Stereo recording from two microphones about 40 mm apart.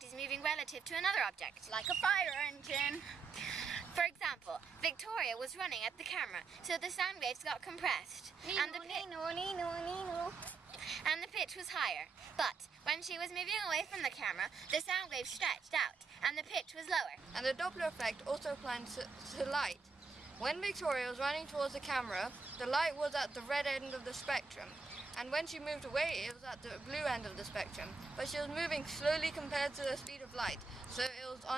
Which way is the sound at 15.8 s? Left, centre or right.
Centre.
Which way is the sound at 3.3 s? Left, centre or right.
Centre.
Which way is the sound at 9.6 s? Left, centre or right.
Centre.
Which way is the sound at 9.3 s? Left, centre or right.
Centre.